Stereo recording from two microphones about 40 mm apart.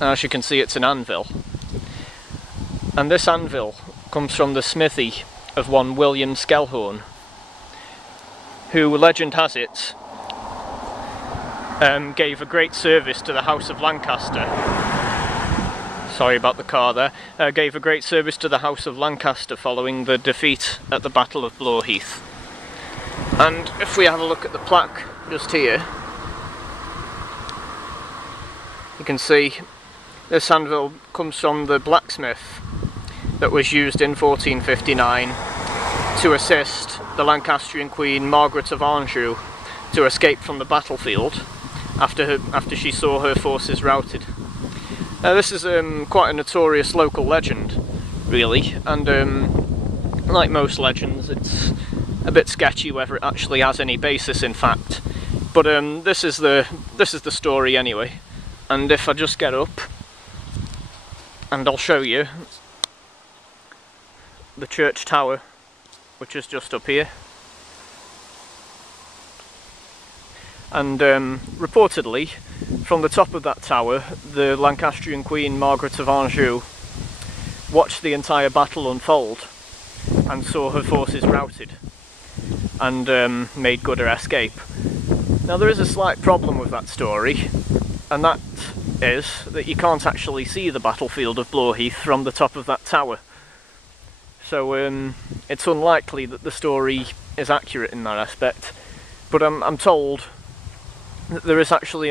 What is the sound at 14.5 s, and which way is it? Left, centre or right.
Waves, left.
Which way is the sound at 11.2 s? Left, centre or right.
Right.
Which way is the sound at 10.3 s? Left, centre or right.
Right.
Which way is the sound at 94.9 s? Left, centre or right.
Centre.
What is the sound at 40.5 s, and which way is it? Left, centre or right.
Speech, centre.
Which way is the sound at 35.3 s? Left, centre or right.
Left.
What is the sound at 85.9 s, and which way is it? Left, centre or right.
Speech, centre.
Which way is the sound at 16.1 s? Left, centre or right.
Centre.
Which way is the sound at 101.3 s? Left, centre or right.
Centre.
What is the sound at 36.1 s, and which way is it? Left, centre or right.
Speech, centre.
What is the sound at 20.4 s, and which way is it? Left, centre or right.
Speech, centre.